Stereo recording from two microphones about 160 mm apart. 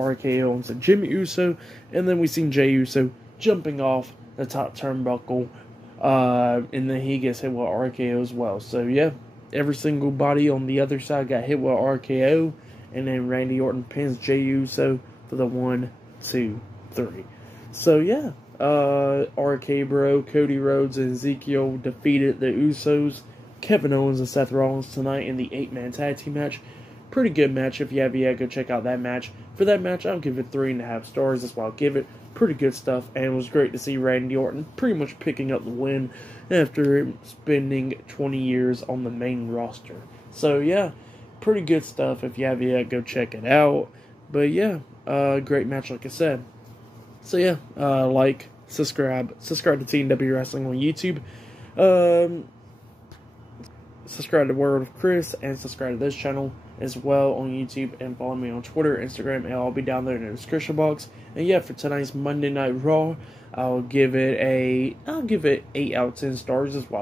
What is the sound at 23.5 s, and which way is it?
Speech, 20° left (ahead or behind).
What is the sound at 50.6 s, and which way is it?
Speech, centre (ahead or behind).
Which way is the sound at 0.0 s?
20° right (ahead or behind).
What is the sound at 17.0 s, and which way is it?
Speech, 15° left (ahead or behind).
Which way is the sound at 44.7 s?
Centre (ahead or behind).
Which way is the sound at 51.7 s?
15° left (ahead or behind).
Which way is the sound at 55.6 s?
Centre (ahead or behind).